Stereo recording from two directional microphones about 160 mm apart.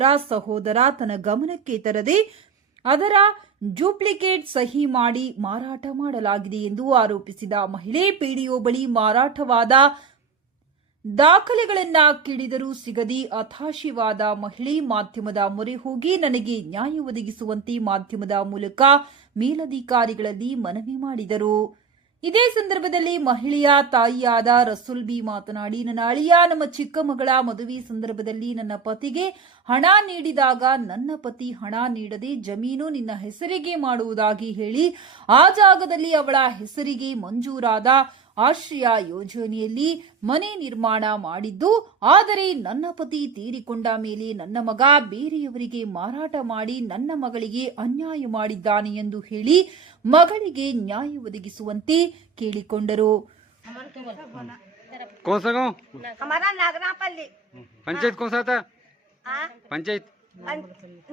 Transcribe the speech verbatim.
ಪುಟ್ಟ ಸಹೋದರ ತನ್ನ ಗಮನಕ್ಕೆ ತರದೆ ಅದರ ಡೂಪ್ಲಿಕೇಟ್ ಸಹಿ ಮಾಡಿ ಮಾರಾಟ ಮಾಡಲಾಗಿದೆ ಎಂದು ಆರೋಪಿಸಿದ ಮಹಿಳೆ ಪಿಡಿಒ ಬಳಿ ಮಾರಾಟವಾದ ದಾಖಲೆಗಳನ್ನ ಕೇಳಿದರೂ ಸಿಗದೆ ಹತಾಶವಾದ ಮಹಿಳೆ ಮಾಧ್ಯಮದ ಮೊರೆ ಹೋಗಿ ನನಗೆ ನ್ಯಾಯ ಒದಗಿಸುವಂತೆ ಮಾಧ್ಯಮದ ಮೂಲಕ ಮೇಲಧಿಕಾರಿಗಳಲ್ಲಿ ಮನವಿ ಮಾಡಿದರು. ಇದೇ ಸಂದರ್ಭದಲ್ಲಿ ಮಹಿಳೆಯ ತಾಯಿಯಾದ ರಸೂಲ್ ಬಿ ಮಾತನಾಡಿ, ನನ್ನ ಅಳಿಯ ನಮ್ಮ ಚಿಕ್ಕ ಮಗಳ ಮದುವೆ ಸಂದರ್ಭದಲ್ಲಿ ನನ್ನ ಪತಿಗೆ ಹಣ ನೀಡಿದಾಗ ನನ್ನ ಪತಿ ಹಣ ನೀಡದೆ ಜಮೀನು ನಿನ್ನ ಹೆಸರಿಗೆ ಮಾಡುವುದಾಗಿ ಹೇಳಿ ಆ ಜಾಗದಲ್ಲಿ ಅವಳ ಹೆಸರಿಗೆ ಮಂಜೂರಾದ ಆಶ್ರಯ ಯೋಜನೆಯಲ್ಲಿ ಮನೆ ನಿರ್ಮಾಣ ಮಾಡಿದ್ದು, ಆದರೆ ನನ್ನ ಪತಿ ತೀರಿಕೊಂಡ ಮೇಲೆ ನನ್ನ ಮಗ ಬೇರೆಯವರಿಗೆ ಮಾರಾಟ ಮಾಡಿ ನನ್ನ ಮಗಳಿಗೆ ಅನ್ಯಾಯ ಮಾಡಿದ್ದಾನೆ ಎಂದು ಹೇಳಿ ಮಗಳಿಗೆ ನ್ಯಾಯ ಒದಗಿಸುವಂತೆ ಕೇಳಿಕೊಂಡರು. पंचायत कौन सा था? पंचायत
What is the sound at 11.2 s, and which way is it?
Speech, 35° right (ahead or behind).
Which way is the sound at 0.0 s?
40° right (ahead or behind).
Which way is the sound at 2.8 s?
35° right (ahead or behind).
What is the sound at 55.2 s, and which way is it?
A woman's voice, centre (ahead or behind).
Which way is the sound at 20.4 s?
30° right (ahead or behind).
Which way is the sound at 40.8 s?
35° right (ahead or behind).